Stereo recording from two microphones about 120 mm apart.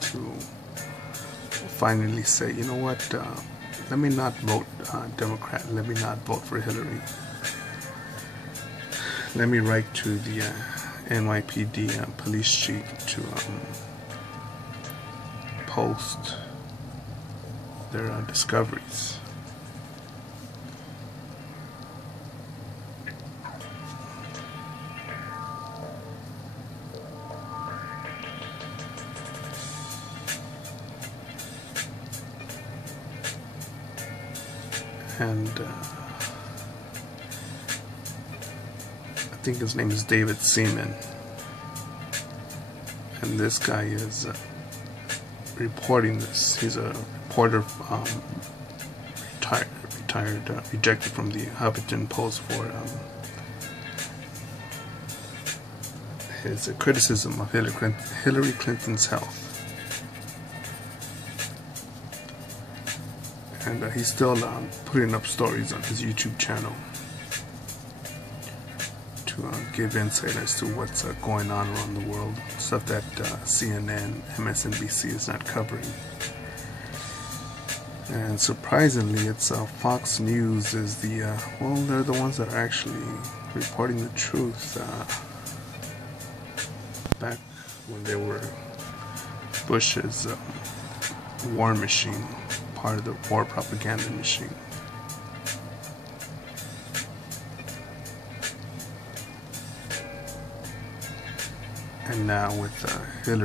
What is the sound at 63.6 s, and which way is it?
Speech, 15° left (ahead or behind).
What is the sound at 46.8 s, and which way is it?
Speech, 10° left (ahead or behind).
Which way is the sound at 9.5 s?
15° left (ahead or behind).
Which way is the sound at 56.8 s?
15° left (ahead or behind).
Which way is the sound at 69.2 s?
15° left (ahead or behind).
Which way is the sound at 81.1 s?
20° left (ahead or behind).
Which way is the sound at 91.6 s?
10° left (ahead or behind).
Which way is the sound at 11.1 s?
10° left (ahead or behind).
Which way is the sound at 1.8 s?
5° left (ahead or behind).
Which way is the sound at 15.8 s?
10° left (ahead or behind).